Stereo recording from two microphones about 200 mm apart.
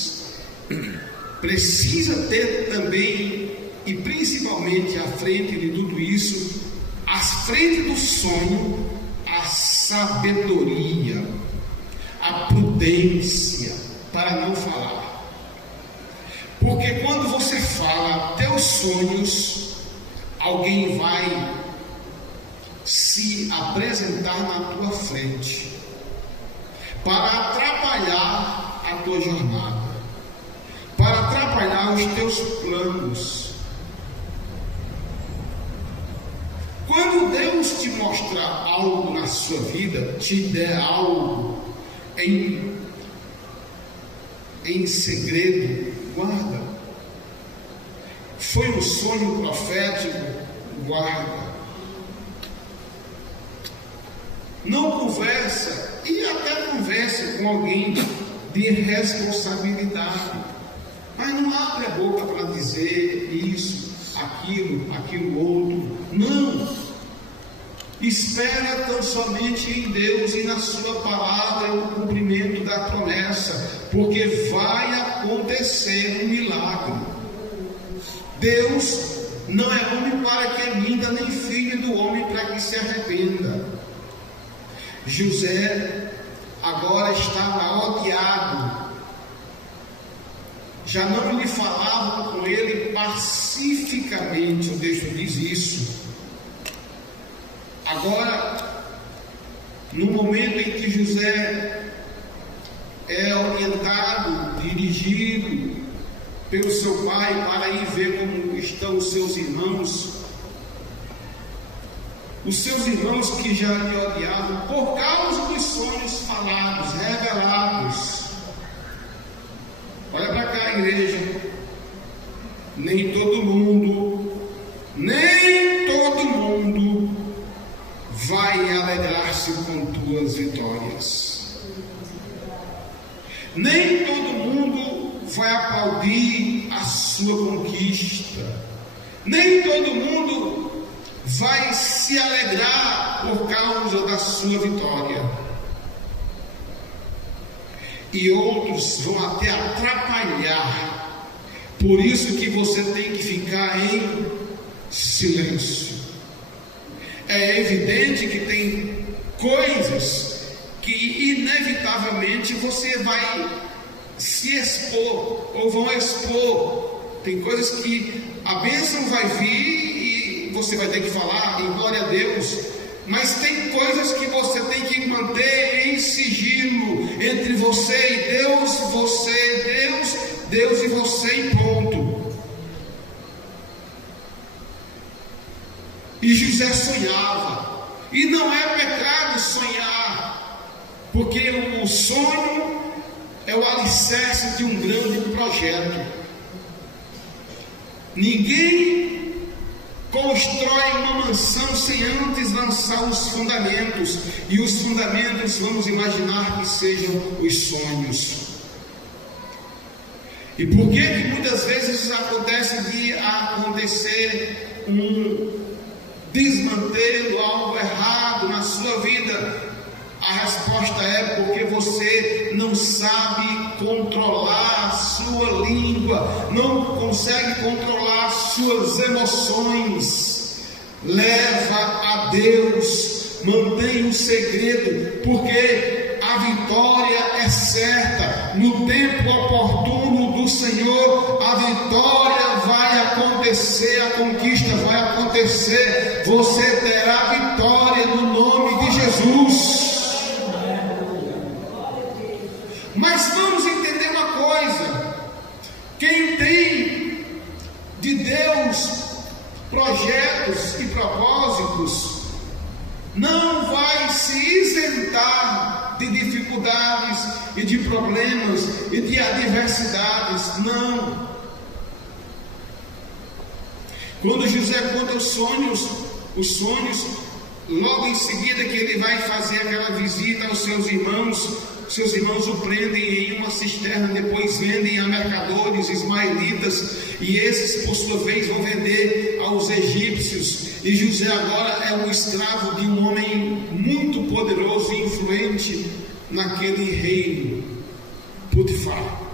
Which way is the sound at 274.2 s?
70° right (ahead or behind).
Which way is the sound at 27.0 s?
70° right (ahead or behind).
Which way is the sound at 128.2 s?
70° right (ahead or behind).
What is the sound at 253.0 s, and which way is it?
Speech, 65° right (ahead or behind).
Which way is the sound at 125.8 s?
70° right (ahead or behind).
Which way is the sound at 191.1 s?
70° right (ahead or behind).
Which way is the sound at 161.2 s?
70° right (ahead or behind).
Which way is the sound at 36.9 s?
65° right (ahead or behind).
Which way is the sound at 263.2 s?
65° right (ahead or behind).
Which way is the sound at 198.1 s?
70° right (ahead or behind).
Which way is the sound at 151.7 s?
65° right (ahead or behind).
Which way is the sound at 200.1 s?
70° right (ahead or behind).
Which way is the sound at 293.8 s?
70° right (ahead or behind).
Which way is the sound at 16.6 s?
70° right (ahead or behind).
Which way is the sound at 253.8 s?
70° right (ahead or behind).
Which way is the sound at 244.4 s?
70° right (ahead or behind).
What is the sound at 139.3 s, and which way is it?
A man's voice, 70° right (ahead or behind).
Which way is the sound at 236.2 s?
70° right (ahead or behind).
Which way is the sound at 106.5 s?
65° right (ahead or behind).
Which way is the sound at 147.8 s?
70° right (ahead or behind).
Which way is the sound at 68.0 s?
65° right (ahead or behind).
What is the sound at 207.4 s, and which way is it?
A man's voice, 70° right (ahead or behind).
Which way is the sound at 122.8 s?
70° right (ahead or behind).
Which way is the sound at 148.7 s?
70° right (ahead or behind).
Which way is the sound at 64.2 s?
65° right (ahead or behind).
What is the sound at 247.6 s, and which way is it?
Music, 65° right (ahead or behind).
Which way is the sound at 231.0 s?
70° right (ahead or behind).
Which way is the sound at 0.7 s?
60° right (ahead or behind).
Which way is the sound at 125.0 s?
70° right (ahead or behind).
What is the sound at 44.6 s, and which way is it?
A man's voice, 70° right (ahead or behind).